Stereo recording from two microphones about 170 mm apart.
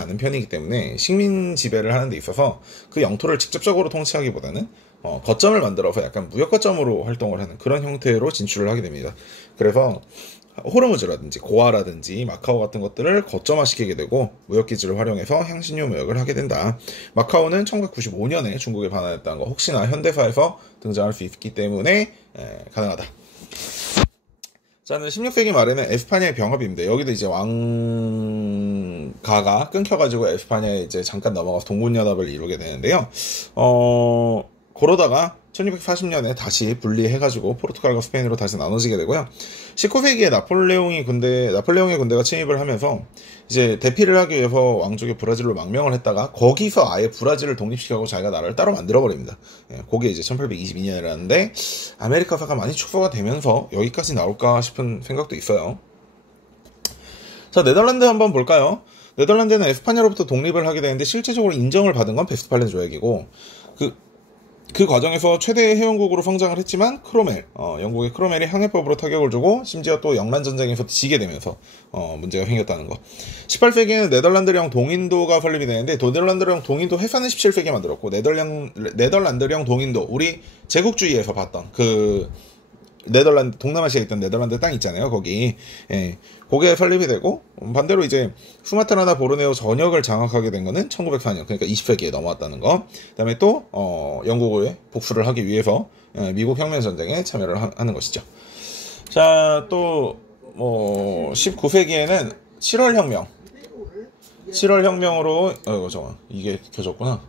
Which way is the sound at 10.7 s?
40° left (ahead or behind).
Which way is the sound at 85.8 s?
30° left (ahead or behind).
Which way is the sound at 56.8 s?
30° left (ahead or behind).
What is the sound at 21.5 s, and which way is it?
Speech, 35° left (ahead or behind).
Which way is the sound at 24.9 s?
25° left (ahead or behind).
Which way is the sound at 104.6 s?
30° left (ahead or behind).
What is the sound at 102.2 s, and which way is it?
Speech, 30° left (ahead or behind).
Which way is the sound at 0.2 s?
35° left (ahead or behind).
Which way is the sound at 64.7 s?
40° left (ahead or behind).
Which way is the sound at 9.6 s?
55° left (ahead or behind).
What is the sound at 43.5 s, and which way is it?
Speech, 30° left (ahead or behind).